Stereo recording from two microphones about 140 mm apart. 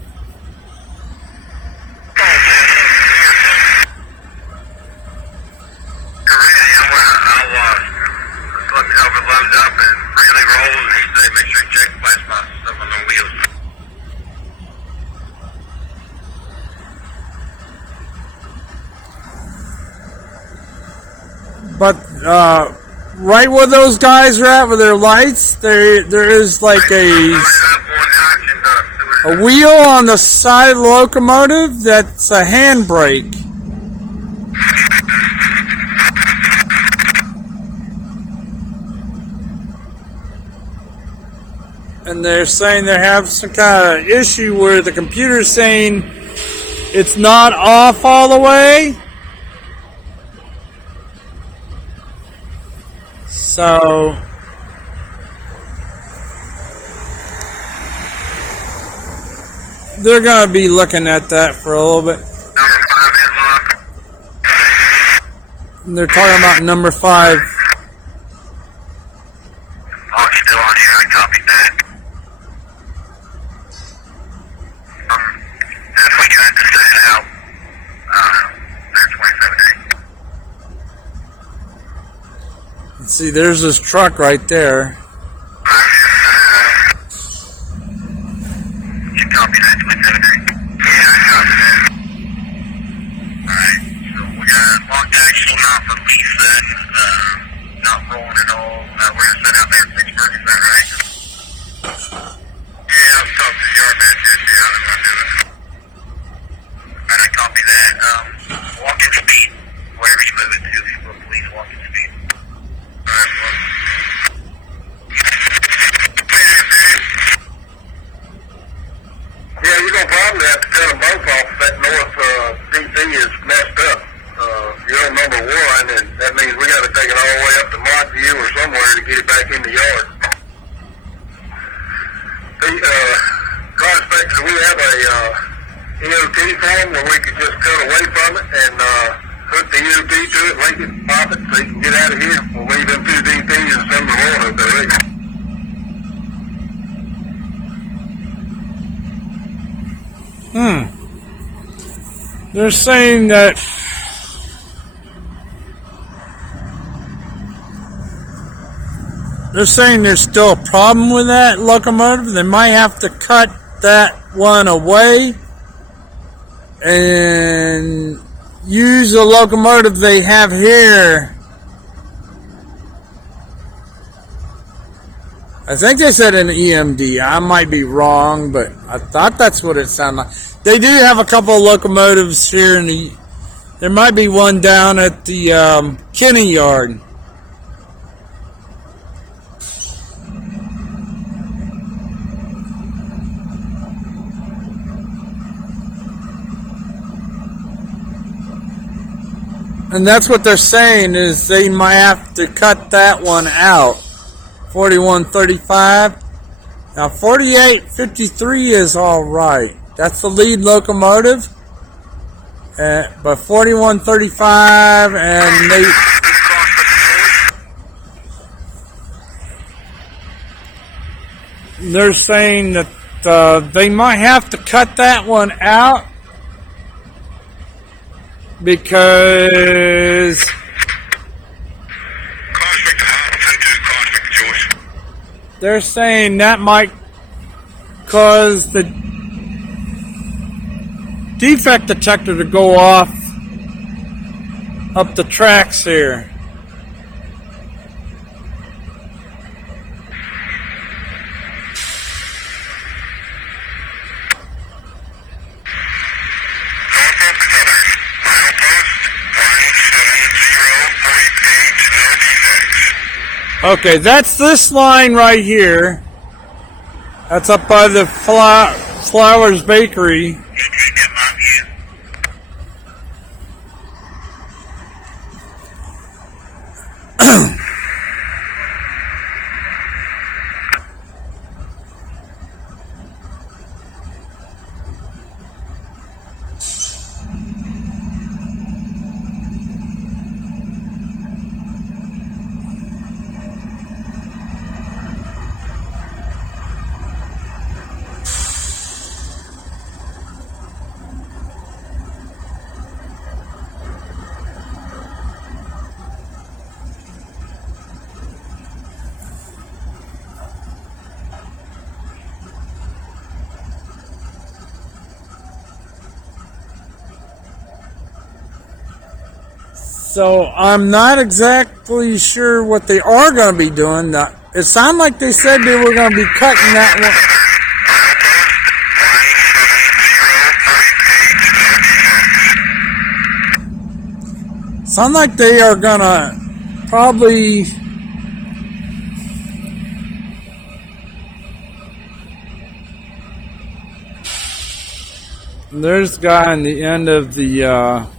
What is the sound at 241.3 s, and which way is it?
A man's voice, centre (ahead or behind).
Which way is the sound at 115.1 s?
90° left.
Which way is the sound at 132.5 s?
90° left.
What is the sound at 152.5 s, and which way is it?
Speech, 5° right (ahead or behind).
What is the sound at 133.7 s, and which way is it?
Radio, 90° left.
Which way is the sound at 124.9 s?
90° left.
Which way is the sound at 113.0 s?
90° left.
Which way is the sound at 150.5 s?
Centre (ahead or behind).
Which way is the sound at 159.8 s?
30° right (ahead or behind).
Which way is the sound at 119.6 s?
90° left.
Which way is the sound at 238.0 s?
10° right (ahead or behind).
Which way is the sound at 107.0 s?
90° left.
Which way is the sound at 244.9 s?
10° right (ahead or behind).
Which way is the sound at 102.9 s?
90° left.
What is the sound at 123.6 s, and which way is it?
Fowl, 90° left.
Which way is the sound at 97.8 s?
90° left.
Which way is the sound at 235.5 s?
10° left (ahead or behind).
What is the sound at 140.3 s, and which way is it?
A man's voice, 90° left.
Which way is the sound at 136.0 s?
90° left.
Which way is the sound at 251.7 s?
Centre (ahead or behind).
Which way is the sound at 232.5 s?
90° left.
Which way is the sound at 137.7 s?
90° left.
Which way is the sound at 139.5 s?
90° left.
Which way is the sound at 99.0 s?
90° left.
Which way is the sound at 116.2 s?
90° left.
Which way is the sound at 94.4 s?
90° left.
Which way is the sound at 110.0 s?
90° left.